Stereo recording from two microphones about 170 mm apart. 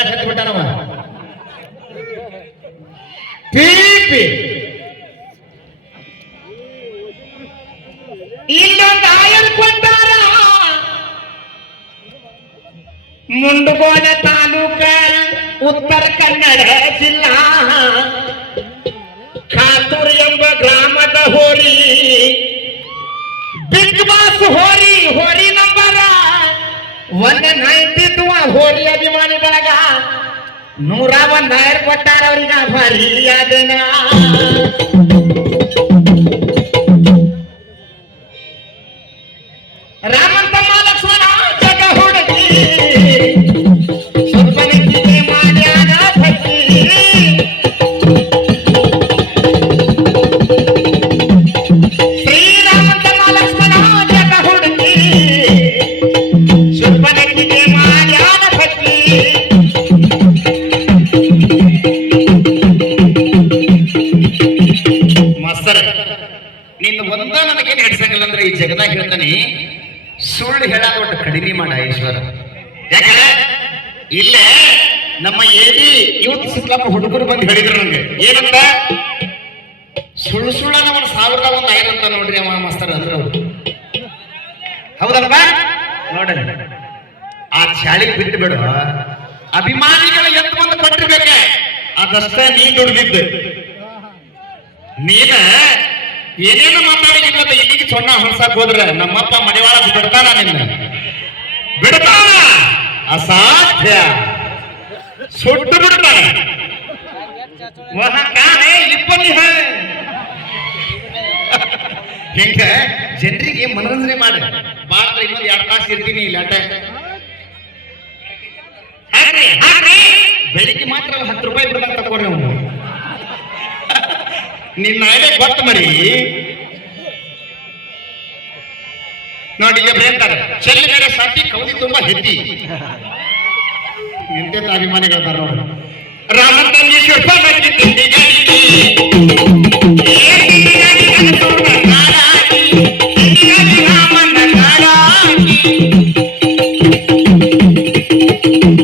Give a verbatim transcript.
కట్టుకుంటానమ్మా పీపి ఇల్లు దాయనుకుంటారా ముండుగోడ తాలూకా ఉత్తర ಕನ್ನಡ ಜಿಲ್ಲಾ ಖಾತೂರ್ ಎಂಬ ಗ್ರಾಮದ ಹೋರಿ ಬಿಗ್ ಬಾಸ್ ಹೋರಿ ಹೋರಿ ನಂಬರ ಒನ್ ನೈಂಟಿ ಹೋರಿ ಅಭಿಮಾನಿ ಬಳಗ ನೂರ ಒಂದ್ ಐರ್ ಕೊಟ್ಟಾರ ಅವ್ರಿಗೆ ಭಾರಿ ಅದನ ರಾಮಂತಮ್ಮ ಲಕ್ಷ್ಮಣ ಜಗ ಹುಡುಗಿ ಈ ಜಗದಾಗ ಹೇಳ್ತಾನೆ ಸುಳ್ಳು ಹೇಳೋದು ಒಟ್ಟು ಕಡಿಮೆ ಮಾಡ ಈಶ್ವರ. ಯಾಕೆ ಇಲ್ಲೇ ನಮ್ಮ ಏದಿ ಯೂತ್ ಸಿಕ್ಲಪ್ಪ ಹುಡುಗರು ಬಂದು ಹೇಳಿದ್ರು ನನಗೆ ಏನಂತ ಸುಳ್ಳು ಸುಳ್ಳ ಒಂದು ಸಾವಿರದ ಒಂದು ಐದು ಅಂತ ನೋಡ್ರಿ ಅಮ್ಮ ಮಾಸ್ತರ್ ಅಂದ್ರು ಅವ್ರು. ಹೌದಲ್ವಾ? ನೋಡ್ರಿ ಆ ಚಾಳಿ ಬಿಟ್ಟು ಬಿಡು, ಅಭಿಮಾನಿಗಳ ಎತ್ತು ಬಂದು ಕೊಟ್ಟಿರ್ಬೇಕೆ ಅದಷ್ಟೇ ನೀ ದುಡ್ದಿದ್ದು. ನೀನ ಏನೇನು ಮಾತಾಡಿದ ಇಲ್ಲಿಗೆ ಚೊನ್ನ ಹೊಡ್ಸಕ್ ಹೋದ್ರೆ ನಮ್ಮಪ್ಪ ಮಡಿವಾಳ ಬಿಡ್ತಾನ, ನಿನ್ನ ಬಿಡ್ತಾನ ಅಸಾಧ್ಯ, ಸುಟ್ಟು ಬಿಡ್ತಾನೆ. ಹಿಂಗ ಜನರಿಗೆ ಮನರಂಜನೆ ಮಾಡಿ ಬಾಳ ಇನ್ನೊಂದು ಎರಡು ತಾಸು ಇರ್ತೀನಿ ಇಲ್ಲ ಬೆಳಿಗ್ಗೆ ಮಾತ್ರ ಹತ್ತು ರೂಪಾಯಿ ಬಿಡ್ದಂತ ತಗೋರಿ ಅವನು. ನಿನ್ನ ಐಡಿಯಾ ಗೊತ್ತು ಮರಿ ನೋಡಿ. ಈಗ ಬೇರೆ ಚೆಲ್ಲಿ ಬೇರೆ ಸಾಕಿ ಕೌದಿ ತುಂಬಾ ಹೆತ್ತಿ ನಿಂತೆ ಅಭಿಮಾನಿಗಳ ನೋಡಿ. ರಾಮತಂಗಿ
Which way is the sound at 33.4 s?
35° left (ahead or behind).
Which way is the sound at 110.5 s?
60° left (ahead or behind).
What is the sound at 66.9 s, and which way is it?
Speech, 60° left (ahead or behind).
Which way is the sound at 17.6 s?
40° left (ahead or behind).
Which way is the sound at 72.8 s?
50° left (ahead or behind).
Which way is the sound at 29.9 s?
55° left (ahead or behind).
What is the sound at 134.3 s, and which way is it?
A man's voice, 60° left (ahead or behind).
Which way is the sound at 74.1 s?
55° left (ahead or behind).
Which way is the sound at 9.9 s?
45° left (ahead or behind).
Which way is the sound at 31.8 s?
55° left (ahead or behind).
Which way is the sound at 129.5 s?
55° left (ahead or behind).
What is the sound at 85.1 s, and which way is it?
A man's voice, 60° left (ahead or behind).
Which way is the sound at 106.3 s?
60° left (ahead or behind).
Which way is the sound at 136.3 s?
60° left (ahead or behind).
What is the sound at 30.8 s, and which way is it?
Music, 35° left (ahead or behind).